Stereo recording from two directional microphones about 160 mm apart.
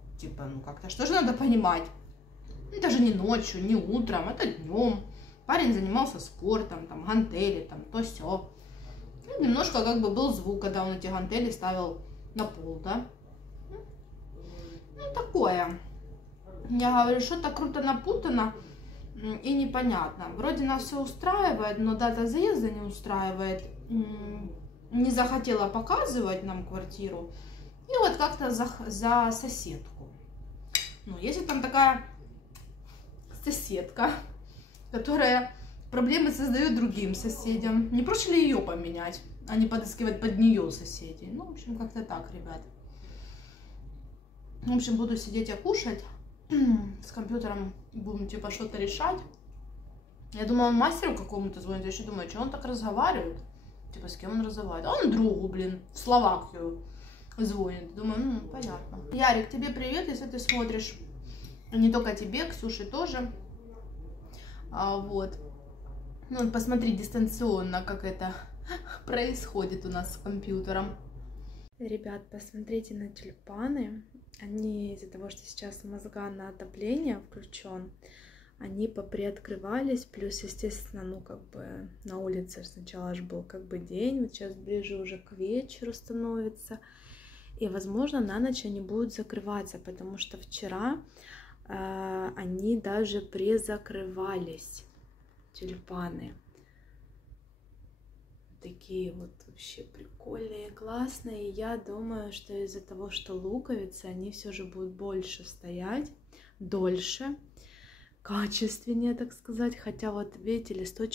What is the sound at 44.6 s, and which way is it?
A woman's voice, 20° left (ahead or behind).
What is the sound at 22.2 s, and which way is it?
A woman's voice, 20° left (ahead or behind).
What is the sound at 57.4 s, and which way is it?
A woman's voice, 15° left (ahead or behind).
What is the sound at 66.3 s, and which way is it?
A woman's voice, 20° left (ahead or behind).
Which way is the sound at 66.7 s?
15° left (ahead or behind).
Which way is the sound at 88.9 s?
5° right (ahead or behind).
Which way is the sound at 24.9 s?
30° left (ahead or behind).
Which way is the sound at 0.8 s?
20° left (ahead or behind).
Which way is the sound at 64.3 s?
20° left (ahead or behind).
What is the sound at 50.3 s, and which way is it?
Speech, 15° left (ahead or behind).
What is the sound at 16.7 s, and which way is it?
A woman's voice, 25° left (ahead or behind).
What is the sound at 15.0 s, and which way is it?
A woman's voice, 25° left (ahead or behind).